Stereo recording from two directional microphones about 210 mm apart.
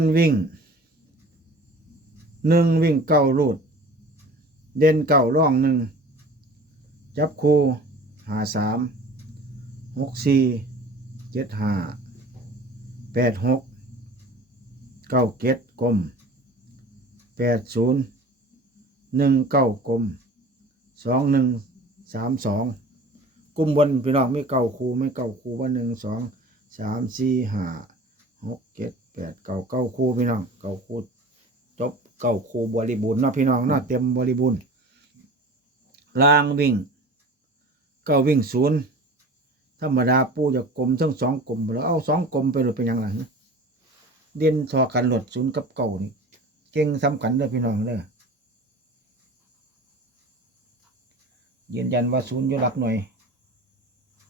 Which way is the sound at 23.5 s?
30° right (ahead or behind).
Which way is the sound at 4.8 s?
45° right (ahead or behind).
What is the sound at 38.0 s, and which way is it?
Speech, 45° right (ahead or behind).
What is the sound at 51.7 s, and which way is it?
Speech, 55° right (ahead or behind).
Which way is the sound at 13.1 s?
45° right (ahead or behind).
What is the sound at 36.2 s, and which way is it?
Speech, 50° right (ahead or behind).